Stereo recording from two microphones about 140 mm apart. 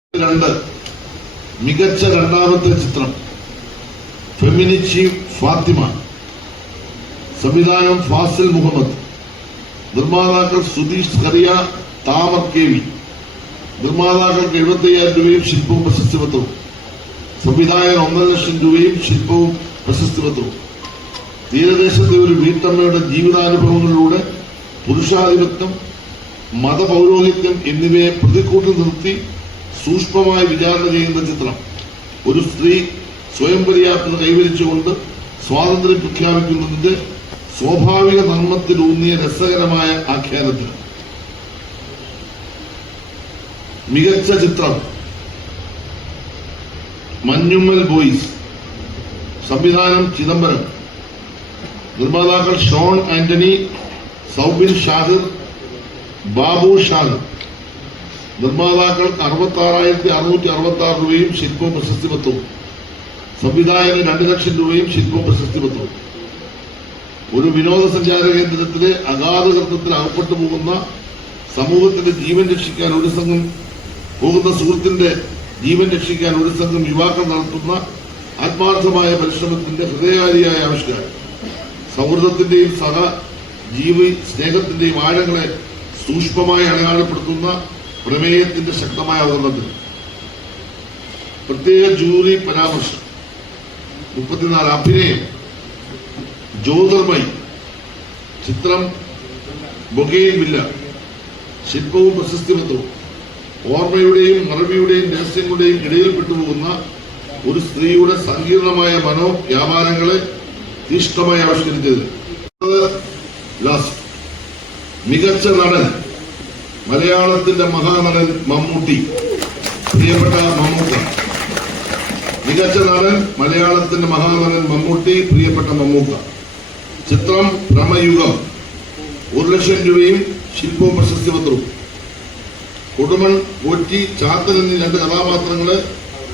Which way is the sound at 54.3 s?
90° right.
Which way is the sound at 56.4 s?
80° right.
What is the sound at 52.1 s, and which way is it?
Speech, 70° right (ahead or behind).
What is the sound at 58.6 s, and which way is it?
Speech, 75° right (ahead or behind).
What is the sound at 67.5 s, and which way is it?
Speech, 70° right (ahead or behind).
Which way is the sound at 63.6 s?
75° right (ahead or behind).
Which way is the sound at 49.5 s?
70° right (ahead or behind).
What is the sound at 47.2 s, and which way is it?
Speech, 70° right (ahead or behind).